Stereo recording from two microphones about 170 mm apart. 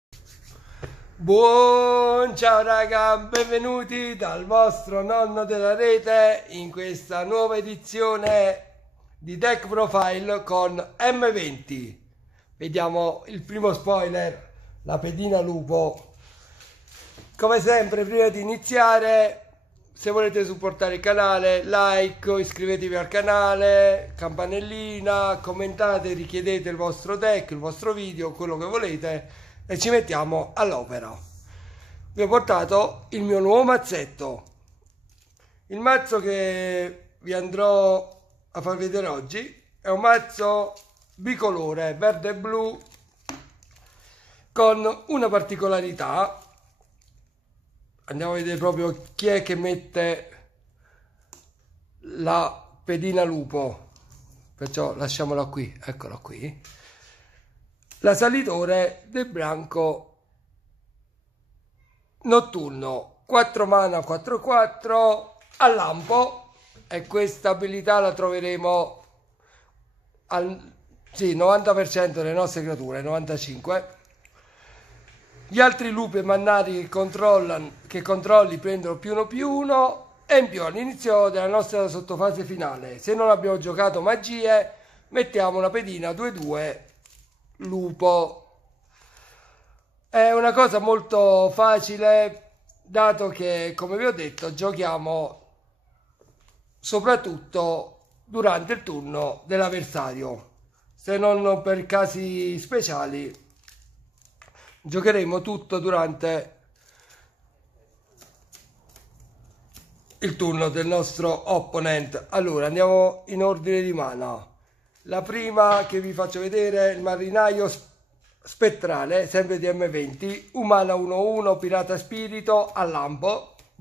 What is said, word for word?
Buon ciao raga, benvenuti dal vostro nonno della rete in questa nuova edizione di Deck Profile con M venti. Vediamo il primo spoiler, la pedina lupo. Come sempre, prima di iniziare, se volete supportare il canale, like, iscrivetevi al canale, campanellina, commentate, richiedete il vostro deck, il vostro video, quello che volete e ci mettiamo all'opera. Vi ho portato il mio nuovo mazzetto, il mazzo che vi andrò a far vedere oggi è un mazzo bicolore, verde e blu, con una particolarità. Andiamo a vedere proprio chi è che mette la pedina lupo, perciò lasciamola qui, eccola qui, l'asalitore del branco notturno, quattro mana, quattro quattro a lampo, e questa abilità la troveremo al sì, novanta per cento delle nostre creature, novantacinque per cento. Gli altri lupi e mannari che, controllano, che controlli prendono più uno più uno, e in più all'inizio della nostra sottofase finale, se non abbiamo giocato magie, mettiamo una pedina due due lupo. È una cosa molto facile, dato che, come vi ho detto, giochiamo soprattutto durante il turno dell'avversario. Se non per casi speciali, giocheremo tutto durante il turno del nostro opponent. Allora, andiamo in ordine di mana. La prima che vi faccio vedere è il marinaio spettrale, sempre di M venti, un mana uno uno, pirata spirito a lampo.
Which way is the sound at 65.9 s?
25° left (ahead or behind).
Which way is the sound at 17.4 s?
15° left (ahead or behind).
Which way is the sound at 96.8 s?
Centre (ahead or behind).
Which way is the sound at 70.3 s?
5° left (ahead or behind).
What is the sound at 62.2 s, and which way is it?
A man's voice, 5° left (ahead or behind).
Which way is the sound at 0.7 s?
Centre (ahead or behind).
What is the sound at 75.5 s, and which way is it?
A man's voice, centre (ahead or behind).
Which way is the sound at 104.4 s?
5° left (ahead or behind).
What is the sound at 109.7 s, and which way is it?
A man's voice, 5° left (ahead or behind).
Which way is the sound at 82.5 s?
5° left (ahead or behind).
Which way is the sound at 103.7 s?
5° left (ahead or behind).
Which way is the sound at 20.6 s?
10° left (ahead or behind).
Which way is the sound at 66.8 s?
Centre (ahead or behind).